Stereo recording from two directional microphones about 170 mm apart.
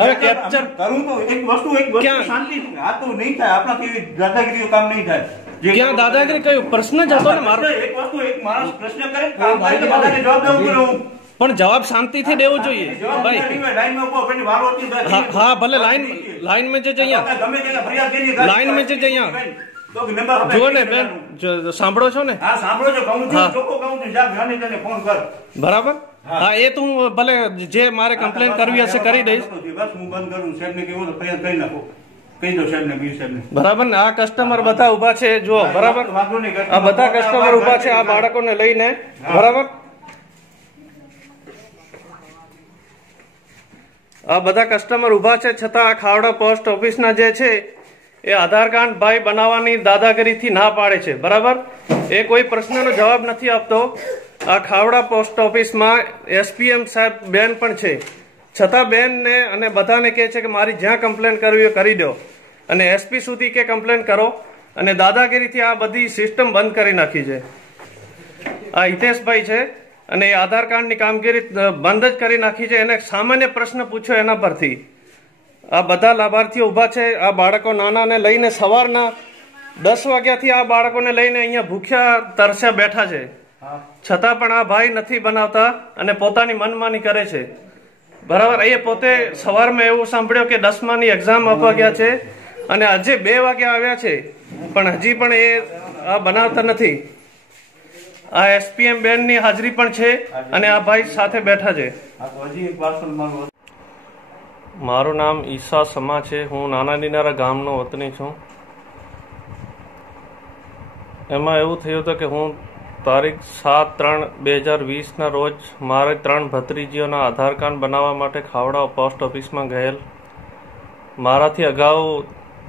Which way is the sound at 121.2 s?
10° left (ahead or behind).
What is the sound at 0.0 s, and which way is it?
A man's voice, 30° left (ahead or behind).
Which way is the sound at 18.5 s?
40° left (ahead or behind).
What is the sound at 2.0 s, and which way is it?
A man's voice, 45° left (ahead or behind).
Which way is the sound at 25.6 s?
40° left (ahead or behind).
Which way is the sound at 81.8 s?
15° left (ahead or behind).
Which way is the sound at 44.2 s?
15° left (ahead or behind).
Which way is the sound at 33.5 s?
30° left (ahead or behind).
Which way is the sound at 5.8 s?
35° left (ahead or behind).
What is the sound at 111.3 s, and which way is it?
Speech, 10° left (ahead or behind).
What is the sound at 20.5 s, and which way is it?
Speech, 30° left (ahead or behind).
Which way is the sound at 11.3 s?
35° left (ahead or behind).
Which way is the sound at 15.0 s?
35° left (ahead or behind).